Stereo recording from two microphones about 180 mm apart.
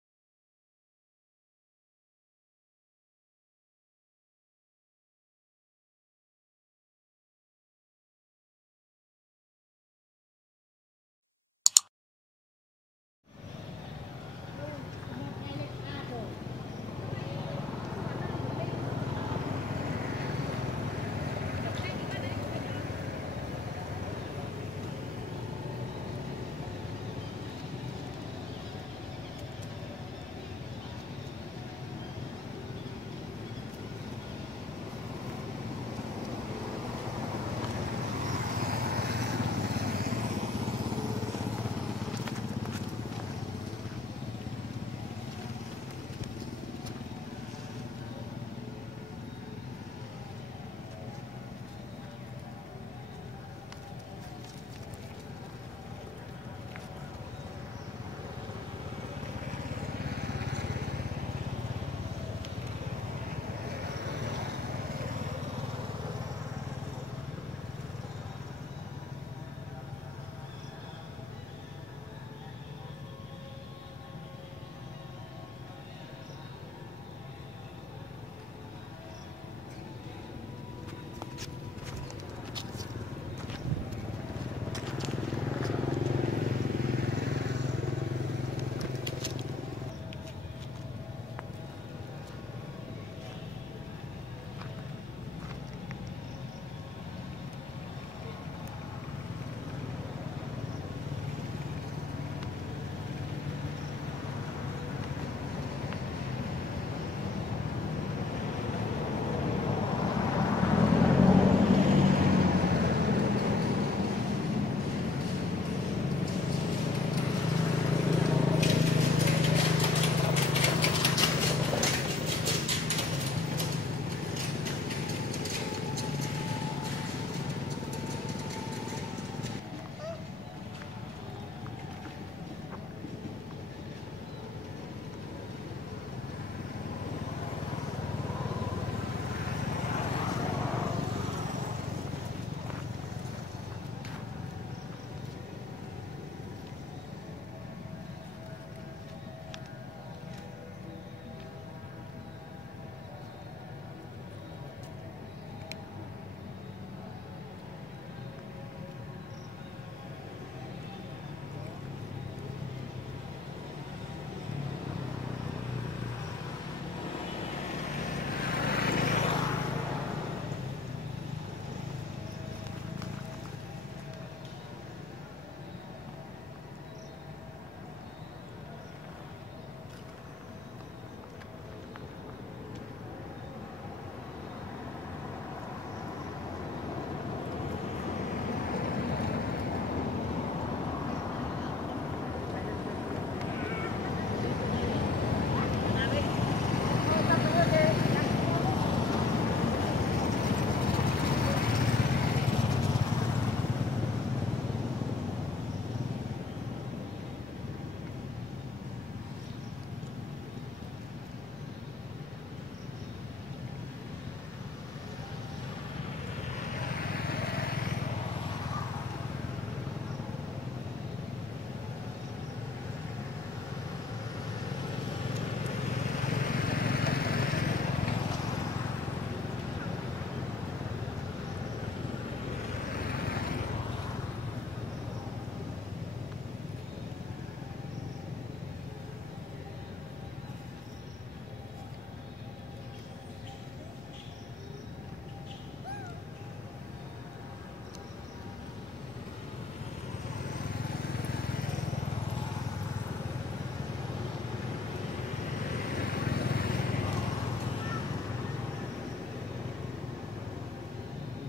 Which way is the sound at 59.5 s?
60° right (ahead or behind).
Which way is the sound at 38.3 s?
50° right (ahead or behind).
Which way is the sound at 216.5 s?
45° left (ahead or behind).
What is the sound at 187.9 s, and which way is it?
Vehicle, 40° left (ahead or behind).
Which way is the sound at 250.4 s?
45° left (ahead or behind).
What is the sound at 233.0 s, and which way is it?
Vehicle, 55° left (ahead or behind).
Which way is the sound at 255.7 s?
50° left (ahead or behind).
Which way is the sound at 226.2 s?
50° left (ahead or behind).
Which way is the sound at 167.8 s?
50° left (ahead or behind).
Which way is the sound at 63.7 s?
65° right (ahead or behind).